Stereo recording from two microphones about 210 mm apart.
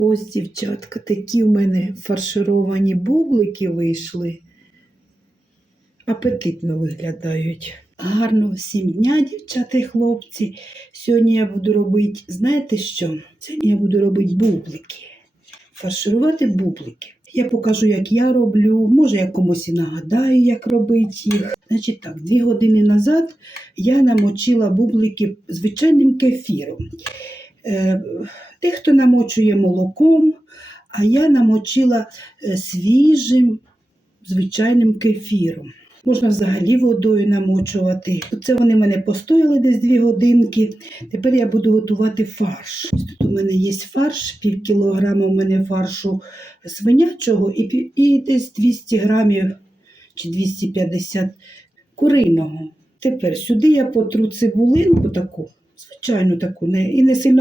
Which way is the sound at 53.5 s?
5° left (ahead or behind).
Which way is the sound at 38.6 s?
15° left (ahead or behind).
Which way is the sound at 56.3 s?
15° left (ahead or behind).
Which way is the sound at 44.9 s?
15° left (ahead or behind).